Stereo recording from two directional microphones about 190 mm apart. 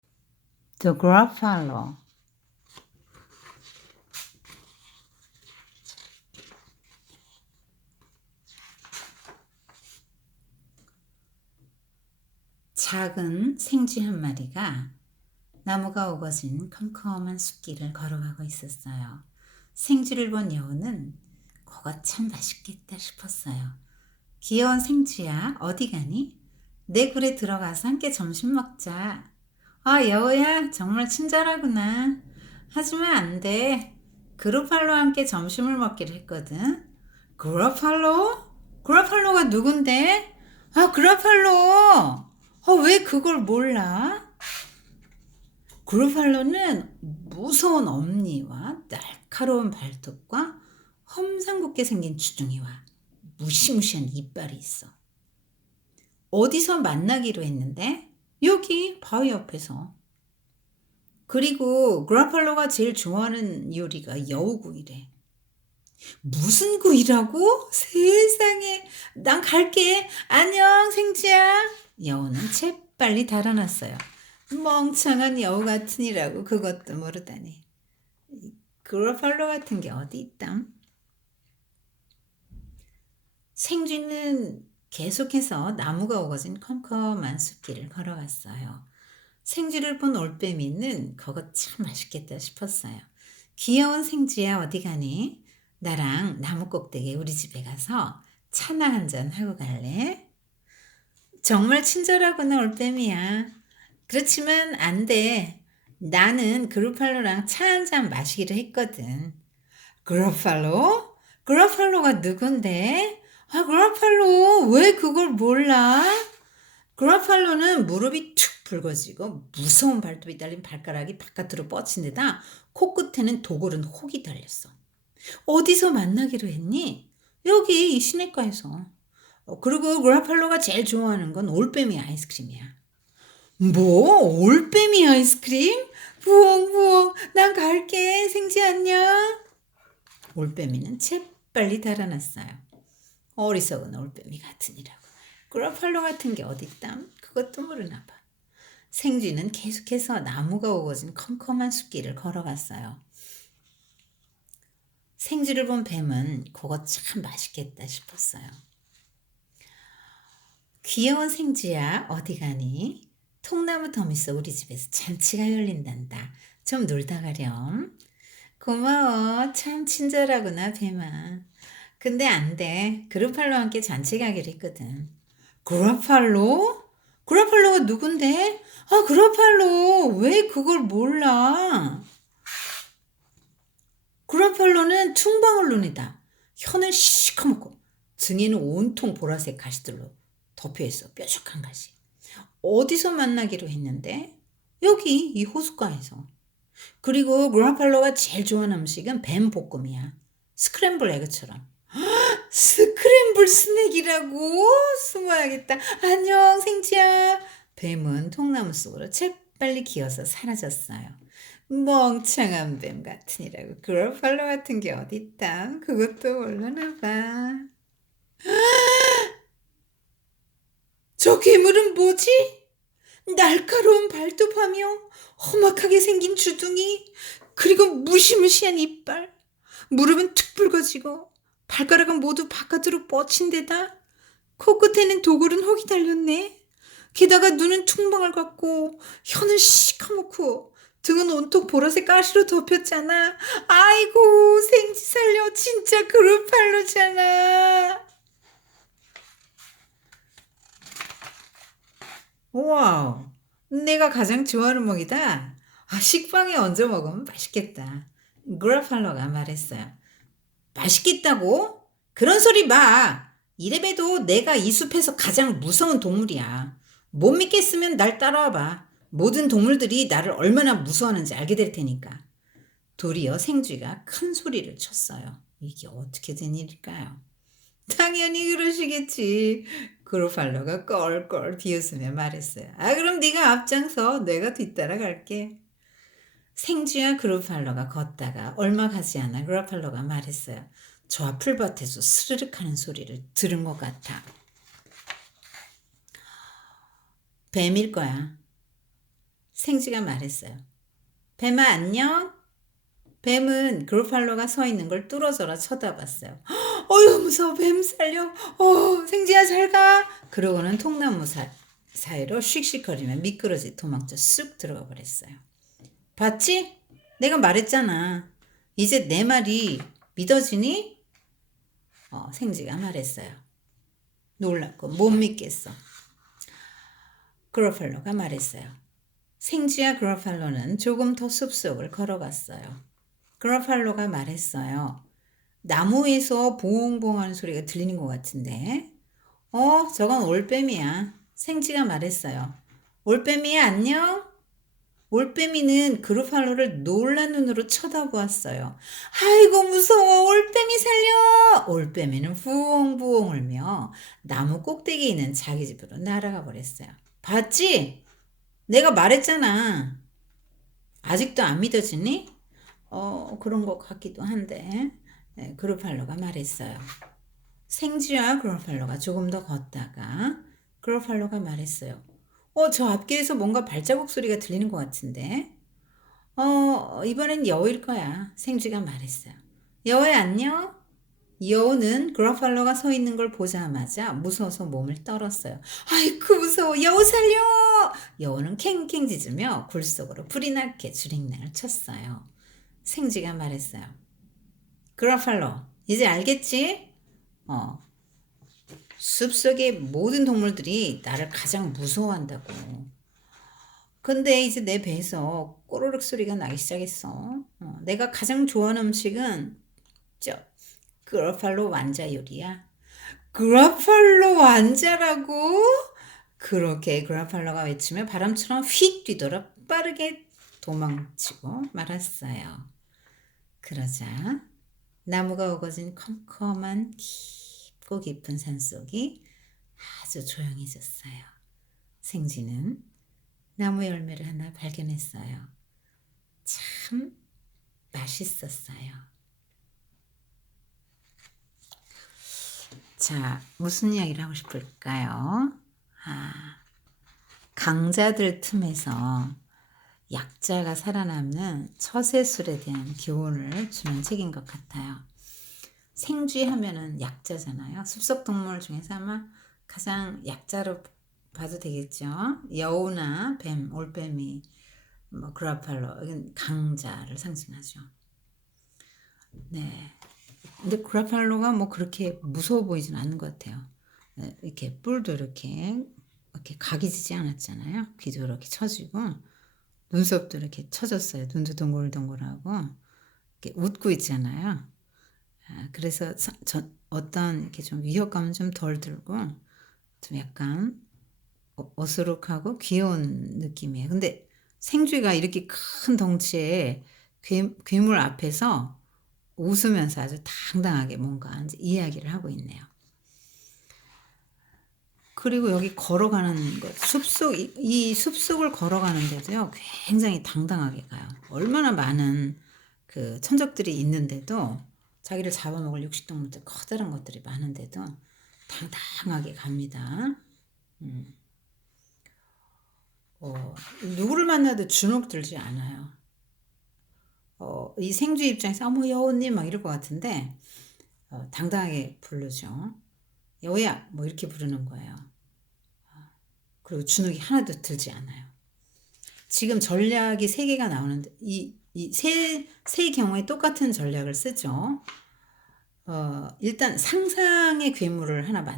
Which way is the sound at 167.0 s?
40° right (ahead or behind).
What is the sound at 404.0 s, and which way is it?
Speech, 40° right (ahead or behind).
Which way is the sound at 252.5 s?
40° right (ahead or behind).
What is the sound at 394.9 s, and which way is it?
Speech, 35° right (ahead or behind).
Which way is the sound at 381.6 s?
40° right (ahead or behind).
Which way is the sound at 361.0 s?
40° right (ahead or behind).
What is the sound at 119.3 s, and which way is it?
Speech, 40° right (ahead or behind).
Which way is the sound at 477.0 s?
45° right (ahead or behind).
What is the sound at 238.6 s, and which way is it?
Speech, 40° right (ahead or behind).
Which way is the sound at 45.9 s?
40° right (ahead or behind).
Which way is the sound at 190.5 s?
40° right (ahead or behind).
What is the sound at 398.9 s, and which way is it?
Speech, 40° right (ahead or behind).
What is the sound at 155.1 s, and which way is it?
A woman's voice, 40° right (ahead or behind).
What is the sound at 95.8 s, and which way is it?
Speech, 35° right (ahead or behind).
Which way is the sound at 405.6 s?
45° right (ahead or behind).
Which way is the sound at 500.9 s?
50° right (ahead or behind).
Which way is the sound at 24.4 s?
25° right (ahead or behind).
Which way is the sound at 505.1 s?
30° right (ahead or behind).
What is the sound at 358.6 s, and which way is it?
Speech, 40° right (ahead or behind).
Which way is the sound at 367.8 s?
40° right (ahead or behind).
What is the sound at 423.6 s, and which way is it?
Speech, 35° right (ahead or behind).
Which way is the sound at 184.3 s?
40° right (ahead or behind).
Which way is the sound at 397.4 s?
45° right (ahead or behind).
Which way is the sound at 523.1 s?
35° right (ahead or behind).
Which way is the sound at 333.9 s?
40° right (ahead or behind).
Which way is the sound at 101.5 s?
40° right (ahead or behind).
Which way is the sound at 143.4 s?
40° right (ahead or behind).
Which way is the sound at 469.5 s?
20° right (ahead or behind).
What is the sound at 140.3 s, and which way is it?
Speech, 35° right (ahead or behind).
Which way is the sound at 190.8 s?
35° right (ahead or behind).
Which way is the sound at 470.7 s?
40° right (ahead or behind).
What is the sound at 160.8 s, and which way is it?
A woman's voice, 40° right (ahead or behind).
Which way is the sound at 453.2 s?
25° right (ahead or behind).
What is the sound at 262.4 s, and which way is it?
Speech, 35° right (ahead or behind).